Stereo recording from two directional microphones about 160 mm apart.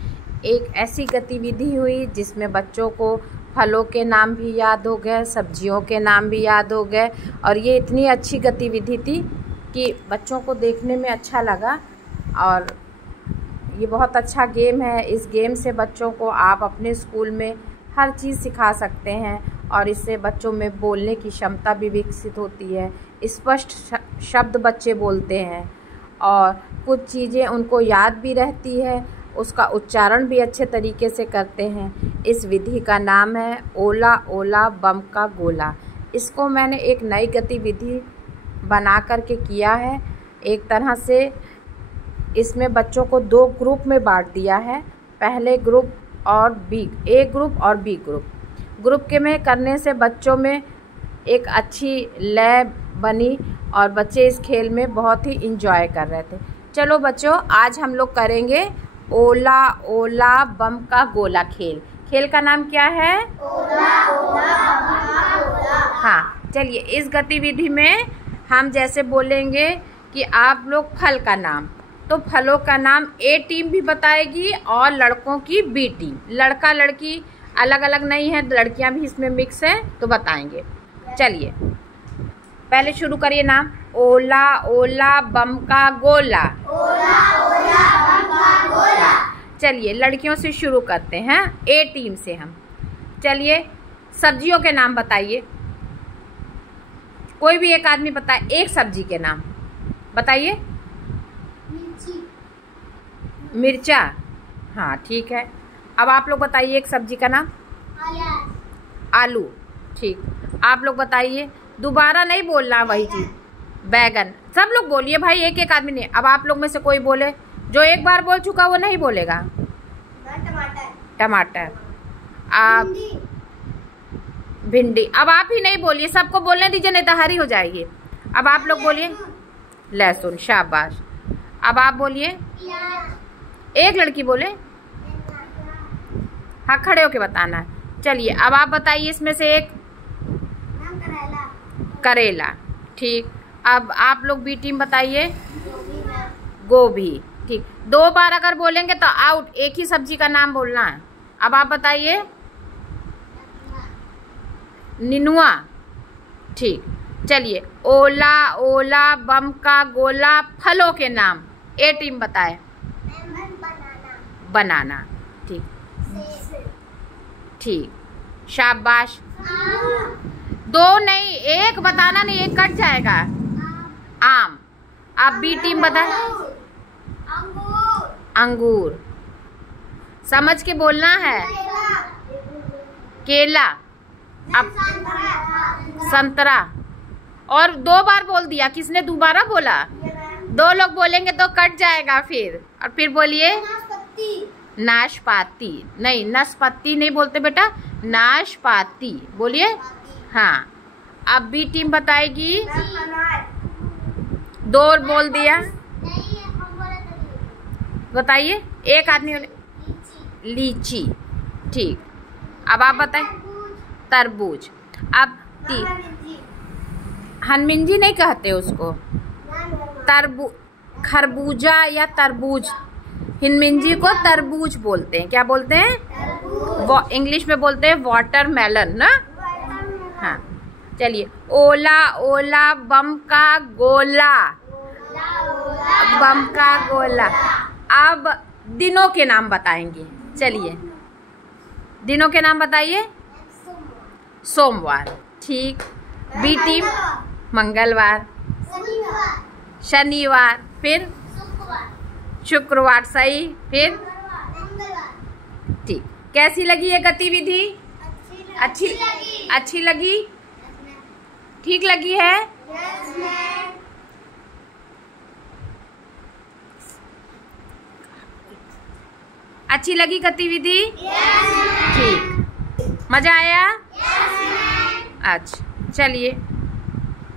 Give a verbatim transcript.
एक ऐसी गतिविधि हुई जिसमें बच्चों को फलों के नाम भी याद हो गए, सब्जियों के नाम भी याद हो गए और ये इतनी अच्छी गतिविधि थी कि बच्चों को देखने में अच्छा लगा। और ये बहुत अच्छा गेम है। इस गेम से बच्चों को आप अपने स्कूल में हर चीज़ सिखा सकते हैं और इससे बच्चों में बोलने की क्षमता भी विकसित होती है। स्पष्ट शब्द बच्चे बोलते हैं और कुछ चीज़ें उनको याद भी रहती है, उसका उच्चारण भी अच्छे तरीके से करते हैं। इस विधि का नाम है ओला ओला बम का गोला। इसको मैंने एक नई गतिविधि बना कर के किया है। एक तरह से इसमें बच्चों को दो ग्रुप में बांट दिया है, पहले ग्रुप और बी, ए ग्रुप और बी ग्रुप। ग्रुप के में करने से बच्चों में एक अच्छी लय बनी और बच्चे इस खेल में बहुत ही इंजॉय कर रहे थे। चलो बच्चों, आज हम लोग करेंगे ओला ओला बम का गोला खेल। खेल का नाम क्या है? ओला ओला बम का गोला। हाँ, चलिए इस गतिविधि में हम जैसे बोलेंगे कि आप लोग फल का नाम, तो फलों का नाम ए टीम भी बताएगी और लड़कों की बी टीम। लड़का लड़की अलग अलग नहीं है, लड़कियां भी इसमें मिक्स है तो बताएंगे। चलिए पहले शुरू करिए नाम। ओला ओला बम का गोला। ओला ओला बम का गोला। चलिए लड़कियों से शुरू करते हैं, ए टीम से हम। चलिए सब्जियों के नाम बताइए, कोई भी एक आदमी बताए एक सब्जी के नाम बताइए। मिर्चा। हाँ ठीक है। अब आप लोग बताइए एक सब्जी का नाम। आलू। ठीक, आप लोग बताइए, दोबारा नहीं बोलना वही चीज़। बैगन। सब लोग बोलिए भाई, एक एक आदमी ने। अब आप लोग में से कोई बोले, जो एक बार बोल चुका वो नहीं बोलेगा। टमाटर। टमाटर। आप भिंडी। अब आप ही नहीं बोलिए, सबको बोलने दीजिए नहीं तो हरी हो जाएगी। अब आप लोग बोलिए। लहसुन। शाबाश। अब आप बोलिए। एक लड़की बोले। हाँ, खड़े होके बताना है। चलिए अब आप बताइए इसमें से एक। करेला। करेला। ठीक, अब आप लोग बी टीम बताइए। गोभी। ठीक, दो बार अगर बोलेंगे तो आउट, एक ही सब्जी का नाम बोलना है। अब आप बताइए। निनुआ। ठीक, चलिए ओला ओला बम का गोला फलों के नाम ए टीम बताए। बनाना। ठीक ठीक, शाबाश। दो नहीं, एक बताना नहीं, एक कट जाएगा। आम। आप बी टीम बताए। अंगूर। अंगूर। समझ के बोलना है। केला। अब संतरा। और दो बार बोल दिया, किसने दोबारा बोला? दो लोग बोलेंगे तो कट जाएगा फिर। और फिर बोलिए। नाशपाती। नहीं, नाशपाती नहीं बोलते बेटा, नाशपाती बोलिए। हाँ, अब बी टीम बताएगी। दो बोल दिया, बताइए। एक आदमी बोले लीची। ठीक, अब आप बताएं। तरबूज। अब ती हनमिंजी नहीं कहते उसको, तरबू खरबूजा या तरबूज। हिनमिंजी को तरबूज बोलते हैं। क्या बोलते हैं? वो इंग्लिश में बोलते हैं वाटरमेलन ना। हाँ, चलिए ओला ओला बम का गोला। बम का गोला। अब दिनों के नाम बताएंगे। चलिए दिनों के नाम बताइए। सोमवार। ठीक, बी टीम। मंगलवार। शनिवार। फिर शुक्रवार। सही। फिर ठीक, कैसी लगी ये गतिविधि? अच्छी लगी। अच्छी लगी? ठीक लगी है? अच्छी लगी गतिविधि? ठीक, मजा आया? अच्छा, चलिए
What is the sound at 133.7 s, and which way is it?
A woman's voice, 10° left (ahead or behind).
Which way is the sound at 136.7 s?
15° left (ahead or behind).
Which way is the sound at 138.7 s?
5° left (ahead or behind).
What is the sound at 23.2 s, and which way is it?
A woman's voice, 10° right (ahead or behind).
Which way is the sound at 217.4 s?
30° left (ahead or behind).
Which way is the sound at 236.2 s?
15° left (ahead or behind).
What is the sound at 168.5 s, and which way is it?
A woman's voice, 5° right (ahead or behind).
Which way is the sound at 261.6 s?
5° left (ahead or behind).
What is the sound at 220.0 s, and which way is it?
A woman's voice, 20° left (ahead or behind).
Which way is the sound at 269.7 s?
Centre (ahead or behind).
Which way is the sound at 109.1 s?
15° left (ahead or behind).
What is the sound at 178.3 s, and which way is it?
A woman's voice, 10° left (ahead or behind).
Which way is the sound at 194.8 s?
10° left (ahead or behind).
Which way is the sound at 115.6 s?
5° left (ahead or behind).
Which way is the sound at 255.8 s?
10° left (ahead or behind).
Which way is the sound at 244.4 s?
5° left (ahead or behind).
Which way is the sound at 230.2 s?
Centre (ahead or behind).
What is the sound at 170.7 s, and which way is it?
A woman's voice, 10° left (ahead or behind).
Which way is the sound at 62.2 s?
10° left (ahead or behind).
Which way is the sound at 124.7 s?
10° left (ahead or behind).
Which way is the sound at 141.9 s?
5° left (ahead or behind).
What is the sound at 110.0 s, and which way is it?
A woman's voice, 10° right (ahead or behind).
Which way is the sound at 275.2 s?
Centre (ahead or behind).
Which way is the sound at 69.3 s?
5° right (ahead or behind).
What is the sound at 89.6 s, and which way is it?
A woman's voice, 5° left (ahead or behind).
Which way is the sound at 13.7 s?
20° right (ahead or behind).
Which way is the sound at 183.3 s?
Centre (ahead or behind).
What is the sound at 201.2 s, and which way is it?
A woman's voice, 25° left (ahead or behind).